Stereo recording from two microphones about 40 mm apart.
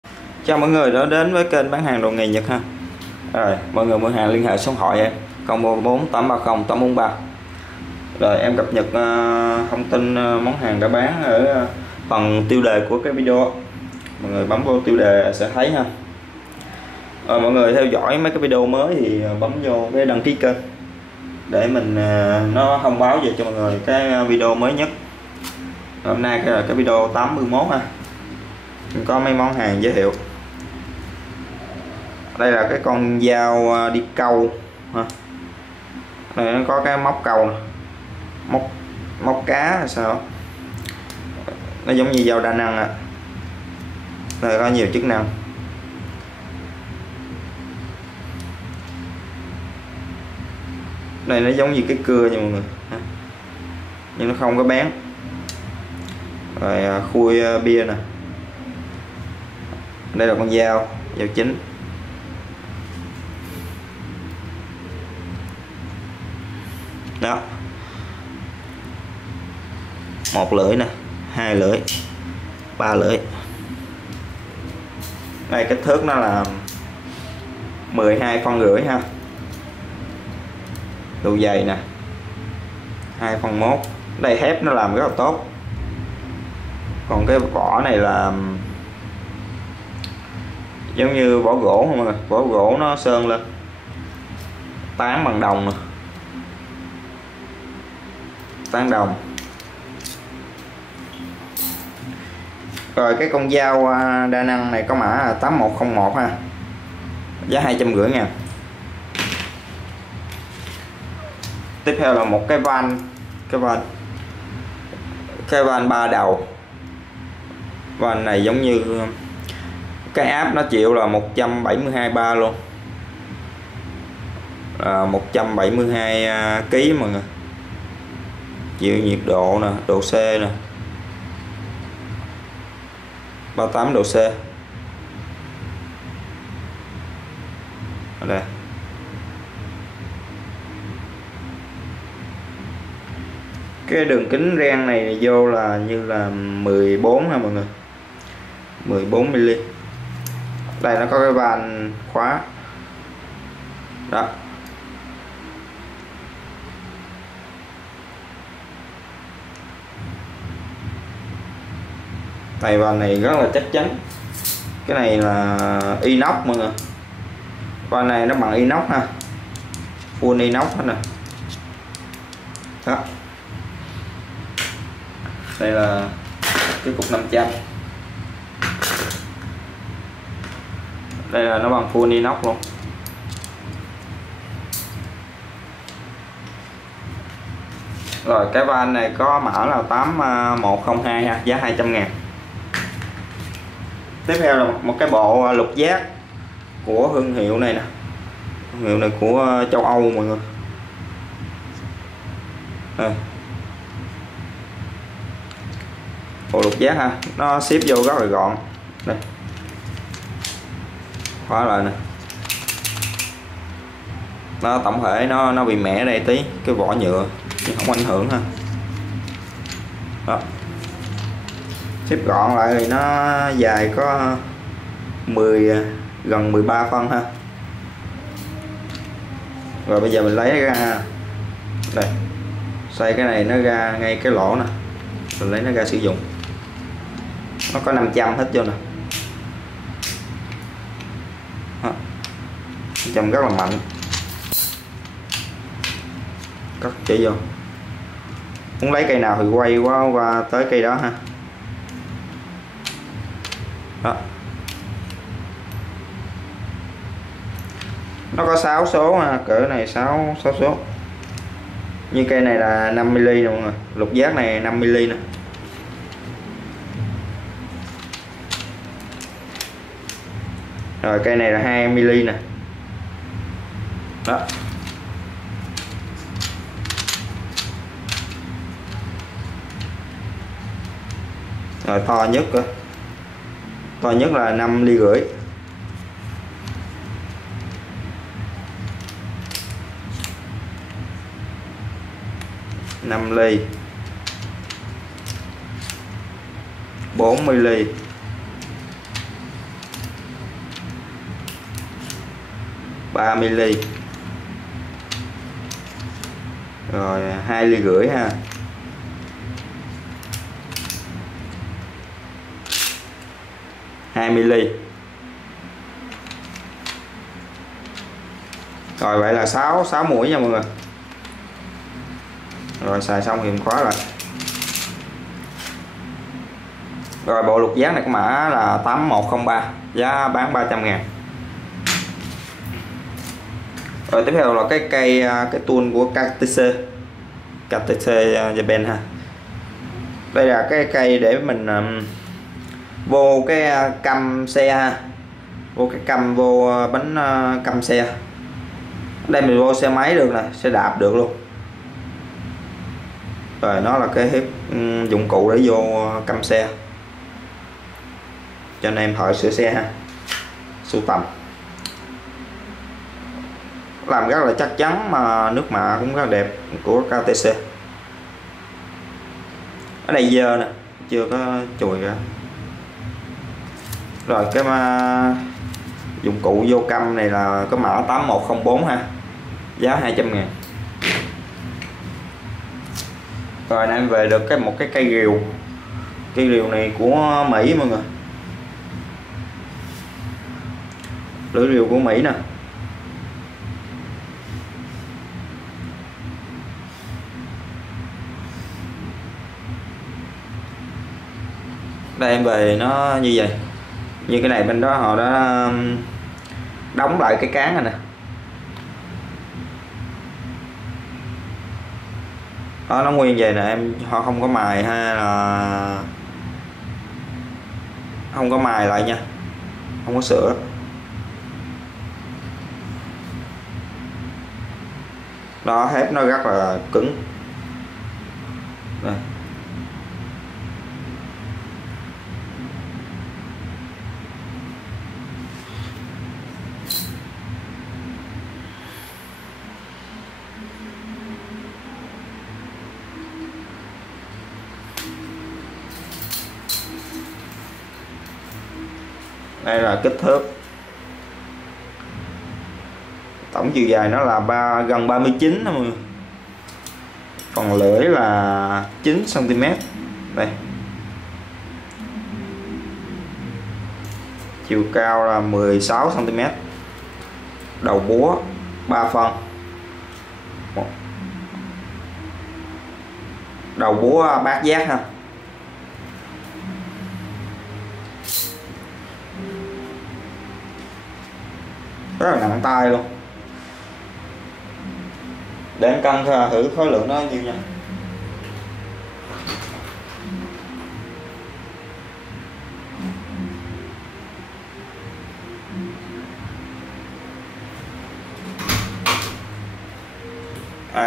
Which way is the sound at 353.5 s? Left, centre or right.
Centre.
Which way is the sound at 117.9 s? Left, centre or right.
Centre.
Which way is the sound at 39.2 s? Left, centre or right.
Centre.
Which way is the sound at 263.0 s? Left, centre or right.
Centre.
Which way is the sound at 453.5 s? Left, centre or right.
Centre.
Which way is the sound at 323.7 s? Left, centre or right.
Centre.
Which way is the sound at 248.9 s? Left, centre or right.
Centre.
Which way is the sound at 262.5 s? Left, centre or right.
Centre.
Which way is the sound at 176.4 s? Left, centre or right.
Centre.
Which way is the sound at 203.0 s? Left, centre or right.
Centre.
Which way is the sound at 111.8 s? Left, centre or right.
Centre.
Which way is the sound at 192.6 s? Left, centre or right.
Centre.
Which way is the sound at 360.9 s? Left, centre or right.
Centre.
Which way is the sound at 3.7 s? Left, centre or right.
Centre.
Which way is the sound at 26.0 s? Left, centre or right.
Right.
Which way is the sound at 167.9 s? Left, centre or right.
Centre.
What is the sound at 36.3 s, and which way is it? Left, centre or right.
Speech, centre.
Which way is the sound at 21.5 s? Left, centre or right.
Right.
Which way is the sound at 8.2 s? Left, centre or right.
Centre.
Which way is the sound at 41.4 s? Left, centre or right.
Centre.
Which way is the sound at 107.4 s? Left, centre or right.
Centre.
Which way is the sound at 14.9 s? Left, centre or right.
Centre.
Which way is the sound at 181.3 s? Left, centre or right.
Right.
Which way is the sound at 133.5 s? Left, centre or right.
Centre.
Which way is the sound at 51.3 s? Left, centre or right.
Centre.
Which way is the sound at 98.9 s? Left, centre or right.
Centre.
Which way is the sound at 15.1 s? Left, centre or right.
Left.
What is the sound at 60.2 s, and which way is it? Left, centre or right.
A man's voice, centre.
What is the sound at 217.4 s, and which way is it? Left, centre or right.
A man's voice, centre.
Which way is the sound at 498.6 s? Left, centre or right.
Right.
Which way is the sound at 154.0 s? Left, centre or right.
Centre.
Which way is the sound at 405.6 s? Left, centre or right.
Centre.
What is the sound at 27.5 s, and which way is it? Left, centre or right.
Speech, right.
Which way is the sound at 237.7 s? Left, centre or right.
Centre.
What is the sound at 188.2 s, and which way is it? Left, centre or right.
Speech, centre.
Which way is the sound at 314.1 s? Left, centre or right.
Centre.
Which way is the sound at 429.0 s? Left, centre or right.
Centre.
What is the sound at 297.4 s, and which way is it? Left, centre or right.
Speech, centre.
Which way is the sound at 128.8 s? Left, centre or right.
Centre.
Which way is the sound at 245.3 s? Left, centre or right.
Centre.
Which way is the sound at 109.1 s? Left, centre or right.
Centre.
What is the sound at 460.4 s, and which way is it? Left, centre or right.
Speech, centre.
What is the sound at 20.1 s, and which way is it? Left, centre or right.
A man's voice, left.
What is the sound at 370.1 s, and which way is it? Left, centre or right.
Speech, centre.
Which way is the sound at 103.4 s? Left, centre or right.
Centre.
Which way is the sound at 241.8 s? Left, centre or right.
Centre.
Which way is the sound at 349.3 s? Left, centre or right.
Centre.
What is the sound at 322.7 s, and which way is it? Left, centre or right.
Speech, centre.